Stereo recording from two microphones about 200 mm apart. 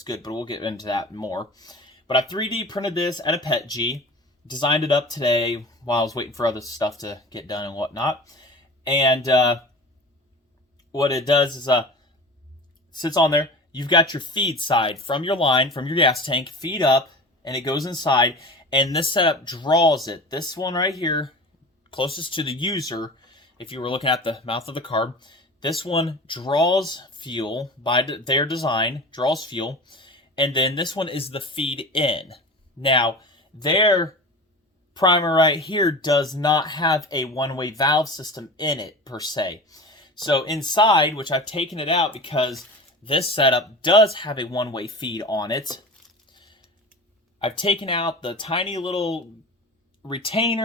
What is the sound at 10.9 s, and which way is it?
Speech, 15° left (ahead or behind).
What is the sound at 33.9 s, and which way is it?
Speech, 15° left (ahead or behind).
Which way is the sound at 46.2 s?
25° left (ahead or behind).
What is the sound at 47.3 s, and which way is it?
Speech, 25° left (ahead or behind).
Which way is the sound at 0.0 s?
20° left (ahead or behind).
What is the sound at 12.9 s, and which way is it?
Speech, 20° left (ahead or behind).